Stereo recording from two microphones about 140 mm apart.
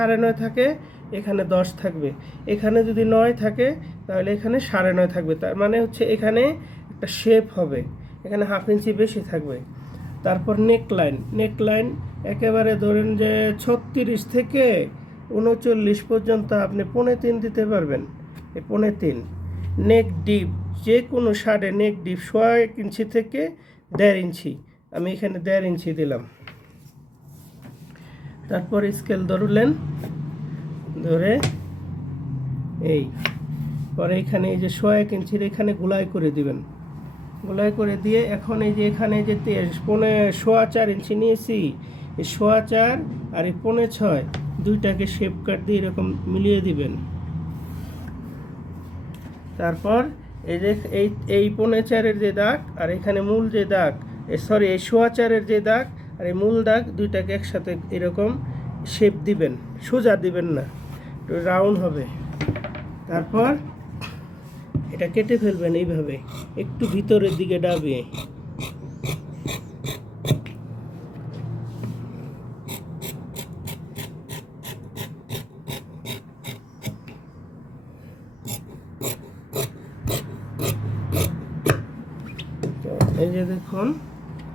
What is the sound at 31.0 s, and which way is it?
Speech, 5° right (ahead or behind).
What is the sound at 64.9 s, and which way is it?
Speech, centre (ahead or behind).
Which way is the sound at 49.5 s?
5° right (ahead or behind).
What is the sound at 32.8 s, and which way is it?
Speech, 25° right (ahead or behind).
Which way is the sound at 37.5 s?
30° right (ahead or behind).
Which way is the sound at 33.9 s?
35° right (ahead or behind).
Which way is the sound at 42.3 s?
40° right (ahead or behind).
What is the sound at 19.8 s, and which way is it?
Speech, 5° right (ahead or behind).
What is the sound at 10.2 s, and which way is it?
Speech, 30° right (ahead or behind).